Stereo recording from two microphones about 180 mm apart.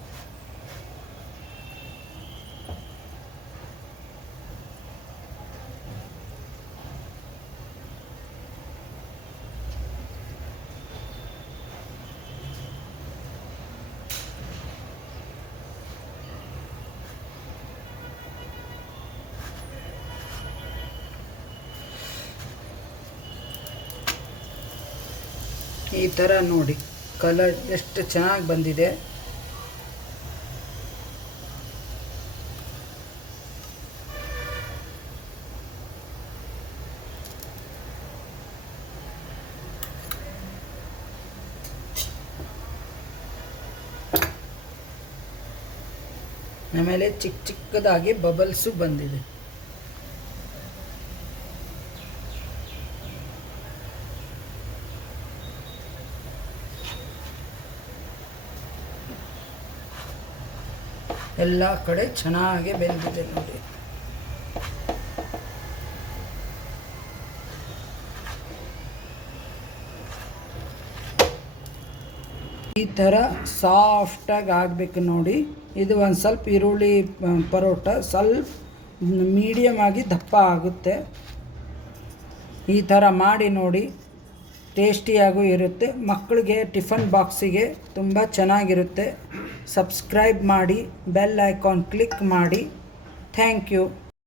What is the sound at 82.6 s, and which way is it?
Speech, 40° left (ahead or behind).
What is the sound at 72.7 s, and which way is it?
Speech, 35° left (ahead or behind).